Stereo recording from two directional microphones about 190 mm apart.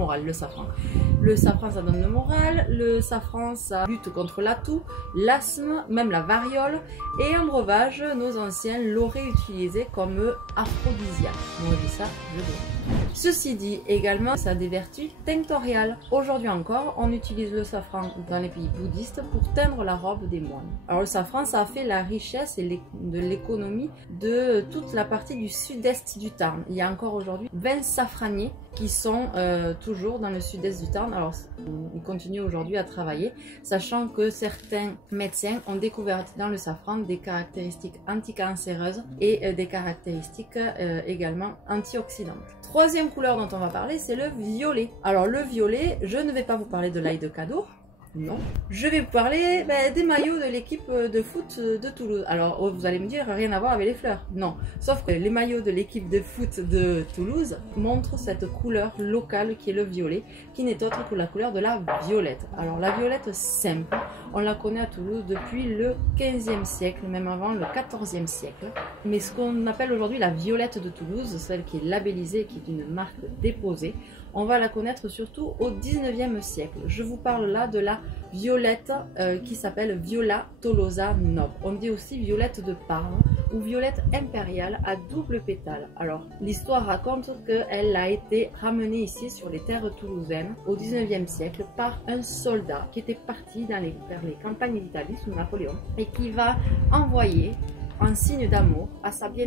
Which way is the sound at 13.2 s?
60° right (ahead or behind).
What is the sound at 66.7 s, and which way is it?
A woman's voice, 55° right (ahead or behind).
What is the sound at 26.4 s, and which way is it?
Speech, 55° right (ahead or behind).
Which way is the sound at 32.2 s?
55° right (ahead or behind).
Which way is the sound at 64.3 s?
50° right (ahead or behind).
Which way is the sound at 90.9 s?
50° right (ahead or behind).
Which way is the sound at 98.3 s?
55° right (ahead or behind).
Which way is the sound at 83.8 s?
55° right (ahead or behind).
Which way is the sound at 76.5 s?
55° right (ahead or behind).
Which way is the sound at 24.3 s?
60° right (ahead or behind).